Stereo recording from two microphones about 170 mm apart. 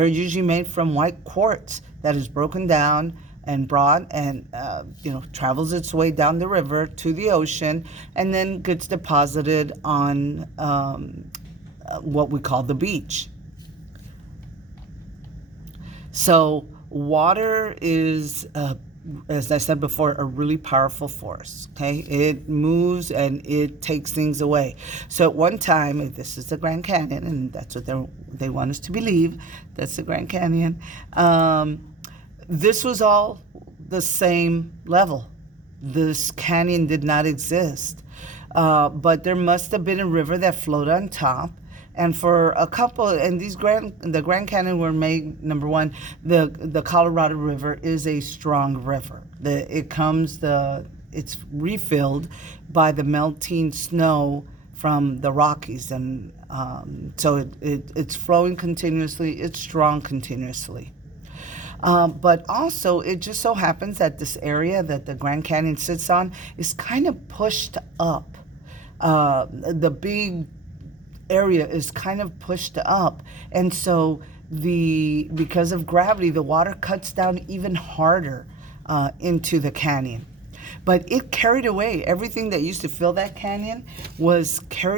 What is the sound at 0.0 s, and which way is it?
Speech, 45° right (ahead or behind).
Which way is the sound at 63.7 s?
50° right (ahead or behind).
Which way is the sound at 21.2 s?
45° right (ahead or behind).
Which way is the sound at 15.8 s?
45° right (ahead or behind).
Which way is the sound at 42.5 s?
45° right (ahead or behind).